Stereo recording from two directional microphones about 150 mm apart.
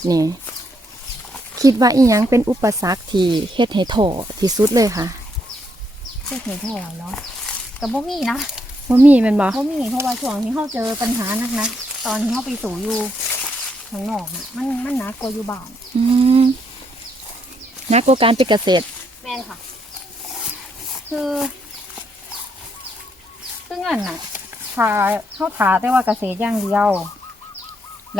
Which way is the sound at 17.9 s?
45° right (ahead or behind).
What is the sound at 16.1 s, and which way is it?
Humming, 40° right (ahead or behind).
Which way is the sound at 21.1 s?
5° right (ahead or behind).